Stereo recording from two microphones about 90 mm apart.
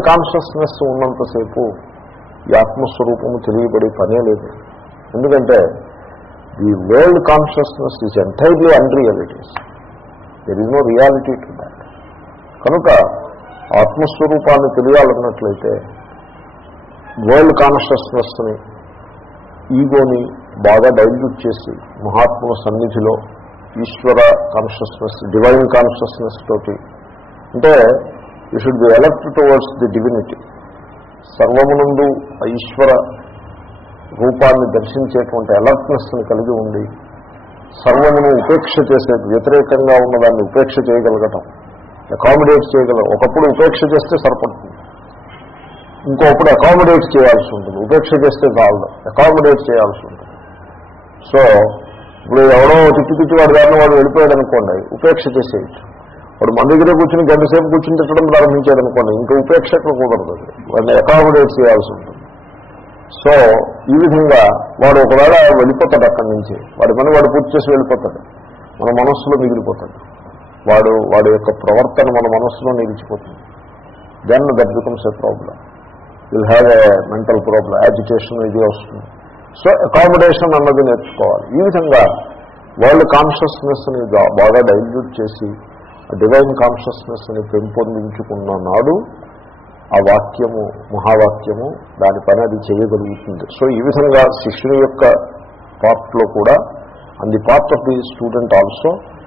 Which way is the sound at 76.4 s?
20° right (ahead or behind).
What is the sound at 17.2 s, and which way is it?
A man's voice, 25° right (ahead or behind).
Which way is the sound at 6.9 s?
20° right (ahead or behind).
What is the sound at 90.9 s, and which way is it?
A man's voice, 10° right (ahead or behind).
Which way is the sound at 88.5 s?
25° right (ahead or behind).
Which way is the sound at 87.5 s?
10° right (ahead or behind).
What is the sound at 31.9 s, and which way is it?
Speech, 5° right (ahead or behind).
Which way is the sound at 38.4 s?
5° right (ahead or behind).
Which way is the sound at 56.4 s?
25° right (ahead or behind).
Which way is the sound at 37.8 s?
15° right (ahead or behind).